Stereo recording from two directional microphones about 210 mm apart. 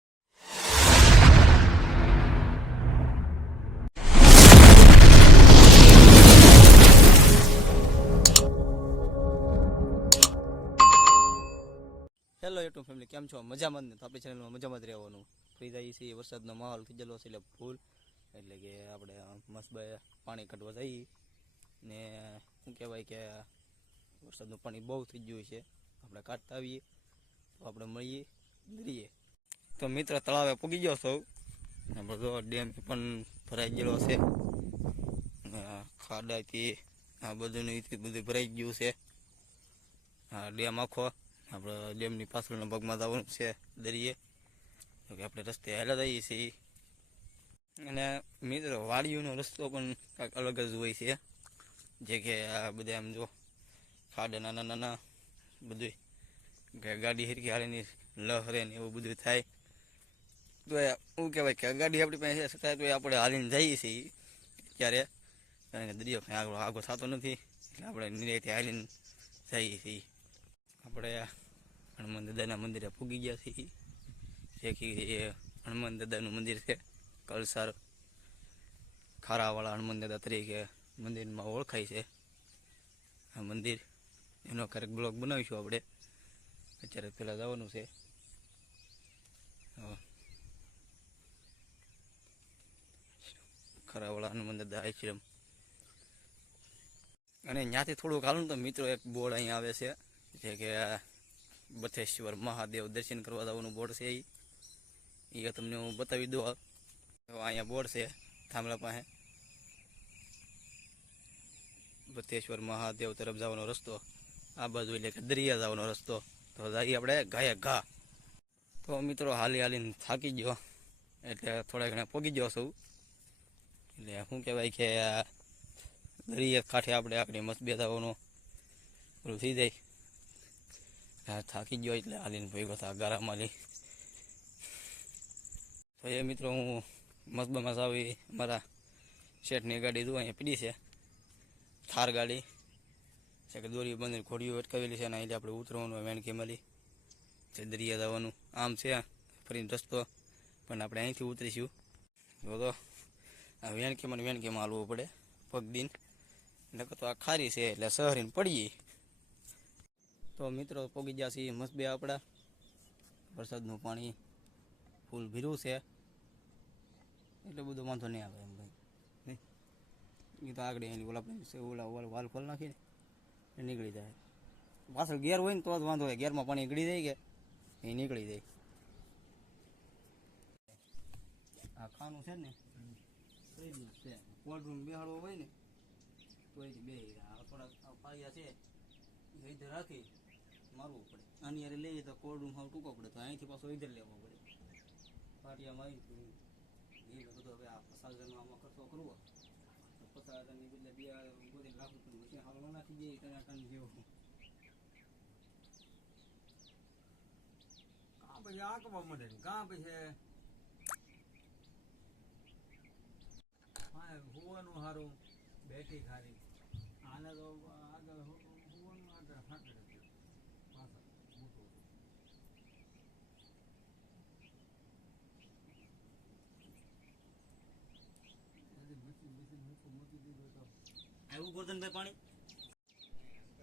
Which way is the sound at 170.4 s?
Centre (ahead or behind).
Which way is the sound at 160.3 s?
Centre (ahead or behind).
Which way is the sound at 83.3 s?
5° right (ahead or behind).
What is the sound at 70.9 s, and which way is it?
Speech, 5° right (ahead or behind).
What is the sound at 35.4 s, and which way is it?
Speech, 10° right (ahead or behind).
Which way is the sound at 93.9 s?
10° right (ahead or behind).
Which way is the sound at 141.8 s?
5° right (ahead or behind).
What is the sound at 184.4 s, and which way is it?
Speech, centre (ahead or behind).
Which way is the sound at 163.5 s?
Centre (ahead or behind).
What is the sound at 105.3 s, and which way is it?
A man's voice, 5° right (ahead or behind).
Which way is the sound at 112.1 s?
5° left (ahead or behind).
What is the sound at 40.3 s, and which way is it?
Speech, 5° right (ahead or behind).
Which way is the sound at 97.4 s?
5° right (ahead or behind).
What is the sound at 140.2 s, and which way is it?
Speech, 5° right (ahead or behind).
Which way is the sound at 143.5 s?
Centre (ahead or behind).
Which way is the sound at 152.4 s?
15° right (ahead or behind).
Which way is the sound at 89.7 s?
5° right (ahead or behind).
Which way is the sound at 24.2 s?
10° right (ahead or behind).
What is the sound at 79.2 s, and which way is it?
Speech, 15° right (ahead or behind).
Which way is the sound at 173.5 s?
5° left (ahead or behind).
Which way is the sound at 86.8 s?
10° right (ahead or behind).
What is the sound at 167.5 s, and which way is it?
Speech, 5° left (ahead or behind).